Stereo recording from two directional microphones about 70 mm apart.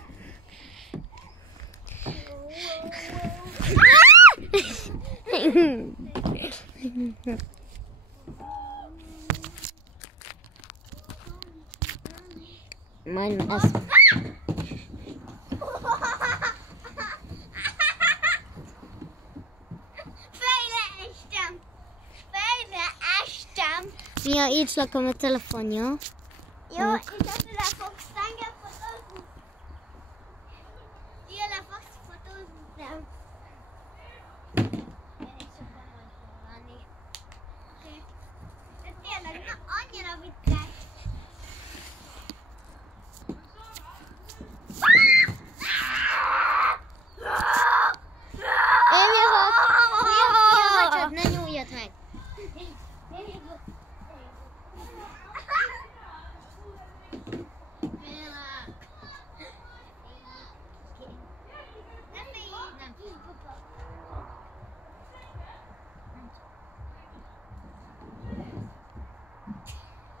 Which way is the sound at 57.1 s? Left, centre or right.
Right.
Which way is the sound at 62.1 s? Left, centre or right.
Right.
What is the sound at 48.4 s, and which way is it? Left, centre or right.
Whimper, right.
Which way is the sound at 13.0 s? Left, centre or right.
Right.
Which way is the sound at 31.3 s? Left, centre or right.
Centre.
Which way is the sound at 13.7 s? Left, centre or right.
Right.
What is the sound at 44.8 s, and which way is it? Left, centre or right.
Screaming, centre.